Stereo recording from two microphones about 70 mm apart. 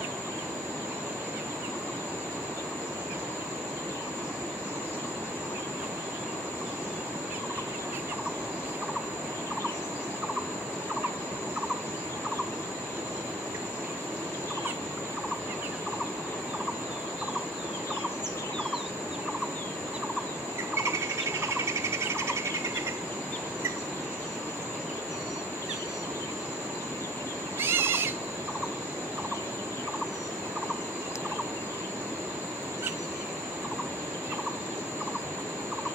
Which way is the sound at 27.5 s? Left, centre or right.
Right.